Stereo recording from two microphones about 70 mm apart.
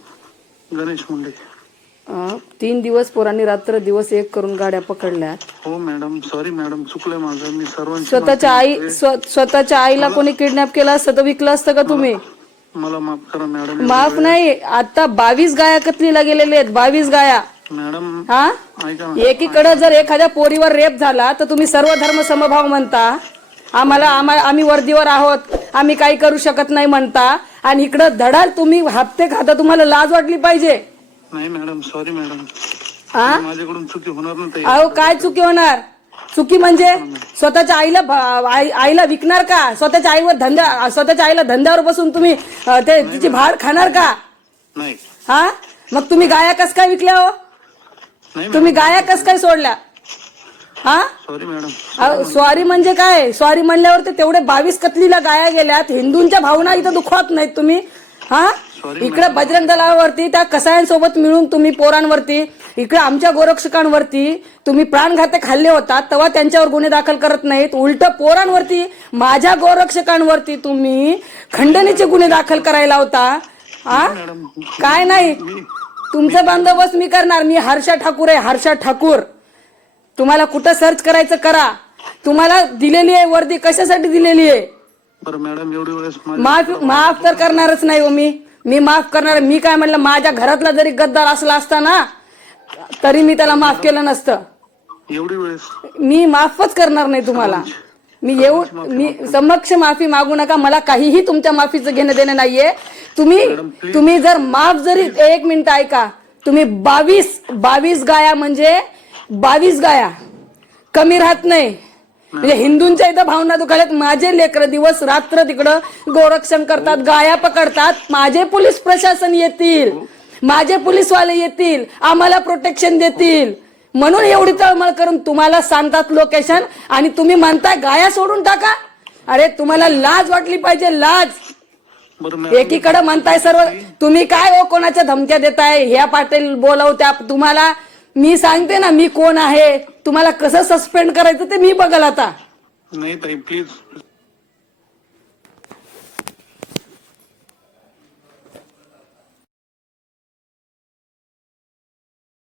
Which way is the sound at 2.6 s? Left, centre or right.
Centre.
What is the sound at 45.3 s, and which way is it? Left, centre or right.
Speech, left.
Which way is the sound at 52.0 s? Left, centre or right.
Left.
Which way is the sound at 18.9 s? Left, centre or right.
Left.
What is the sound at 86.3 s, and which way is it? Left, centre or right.
A man's voice, centre.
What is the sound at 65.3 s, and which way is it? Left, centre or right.
A woman's voice, left.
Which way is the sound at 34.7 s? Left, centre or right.
Left.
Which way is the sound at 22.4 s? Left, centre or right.
Centre.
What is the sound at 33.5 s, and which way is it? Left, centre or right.
A man's voice, left.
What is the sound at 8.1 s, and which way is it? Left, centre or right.
Speech, centre.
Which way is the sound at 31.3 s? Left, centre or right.
Left.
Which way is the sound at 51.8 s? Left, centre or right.
Left.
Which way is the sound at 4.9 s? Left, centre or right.
Left.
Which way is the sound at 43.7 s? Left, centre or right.
Left.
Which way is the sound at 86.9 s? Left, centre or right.
Left.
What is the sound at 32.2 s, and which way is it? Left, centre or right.
Speech, left.